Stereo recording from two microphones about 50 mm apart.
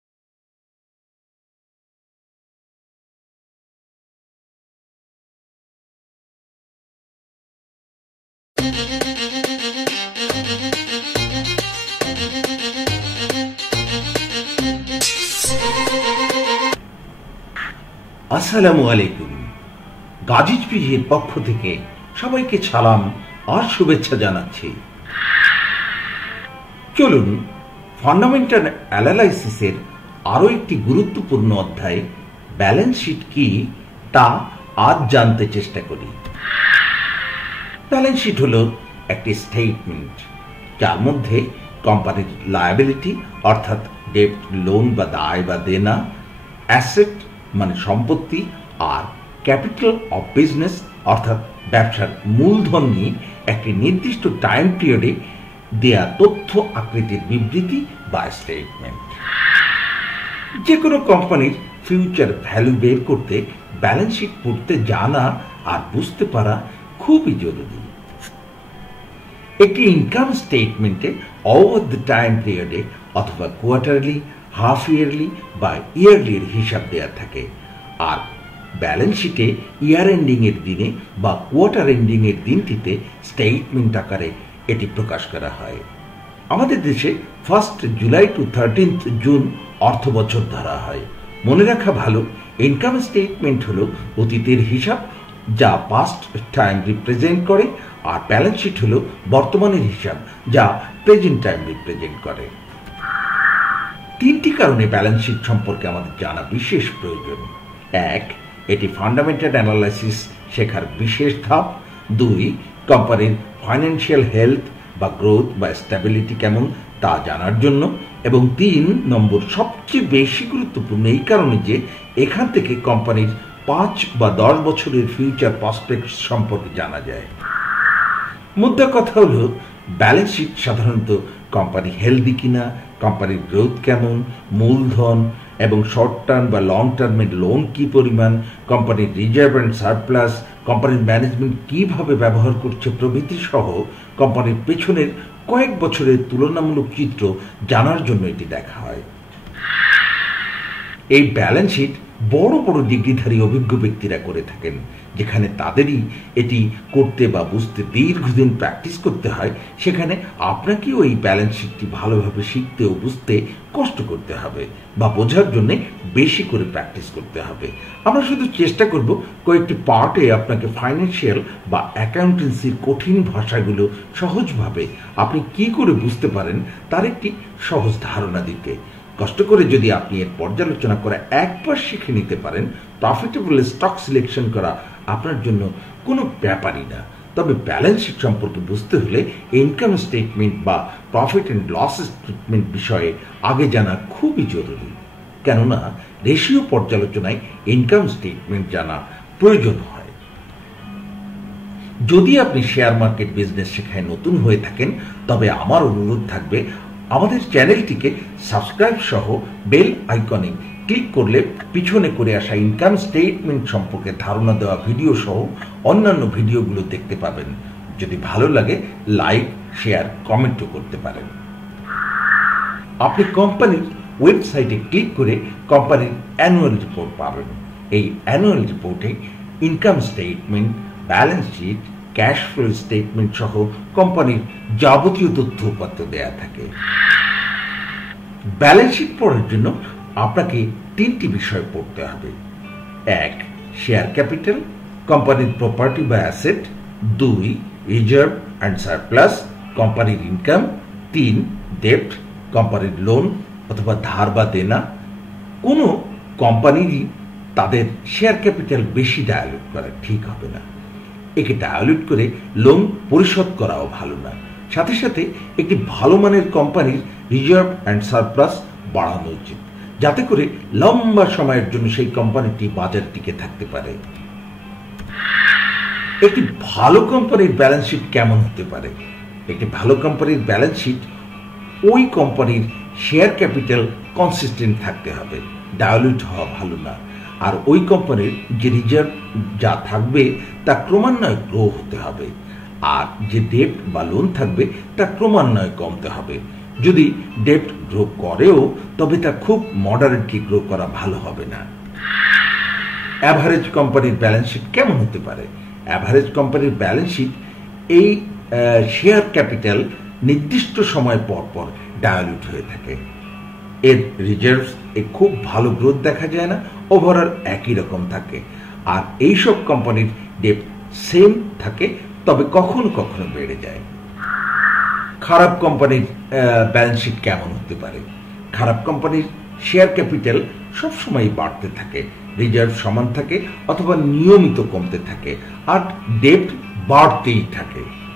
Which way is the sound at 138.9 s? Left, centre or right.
Left.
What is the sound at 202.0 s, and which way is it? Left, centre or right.
Speech, left.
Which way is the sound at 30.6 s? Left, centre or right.
Left.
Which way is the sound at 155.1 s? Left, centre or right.
Left.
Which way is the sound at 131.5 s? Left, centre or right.
Left.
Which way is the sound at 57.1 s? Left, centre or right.
Left.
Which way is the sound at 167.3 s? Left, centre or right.
Left.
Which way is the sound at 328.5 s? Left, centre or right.
Left.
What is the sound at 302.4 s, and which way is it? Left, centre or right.
Vehicle, right.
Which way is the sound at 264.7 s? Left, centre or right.
Left.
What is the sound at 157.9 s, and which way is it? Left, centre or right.
A man's voice, left.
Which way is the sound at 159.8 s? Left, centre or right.
Left.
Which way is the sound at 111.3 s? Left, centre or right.
Left.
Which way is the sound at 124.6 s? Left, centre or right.
Left.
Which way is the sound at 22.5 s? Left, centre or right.
Left.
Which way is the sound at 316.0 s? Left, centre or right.
Left.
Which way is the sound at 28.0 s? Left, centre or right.
Left.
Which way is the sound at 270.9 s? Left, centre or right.
Left.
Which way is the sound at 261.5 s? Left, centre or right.
Left.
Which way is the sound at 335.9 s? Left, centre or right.
Left.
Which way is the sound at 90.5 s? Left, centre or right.
Left.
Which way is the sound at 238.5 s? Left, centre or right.
Left.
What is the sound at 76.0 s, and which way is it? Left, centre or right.
Speech, left.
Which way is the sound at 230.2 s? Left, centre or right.
Left.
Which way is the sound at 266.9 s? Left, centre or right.
Left.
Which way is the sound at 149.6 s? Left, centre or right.
Centre.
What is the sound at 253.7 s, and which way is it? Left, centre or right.
A man's voice, left.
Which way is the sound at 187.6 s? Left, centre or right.
Left.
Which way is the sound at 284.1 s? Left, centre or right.
Left.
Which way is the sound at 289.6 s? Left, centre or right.
Left.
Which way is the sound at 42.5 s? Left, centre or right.
Left.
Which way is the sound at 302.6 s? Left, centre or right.
Centre.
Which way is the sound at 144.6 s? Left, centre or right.
Left.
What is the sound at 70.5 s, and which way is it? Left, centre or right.
Speech, left.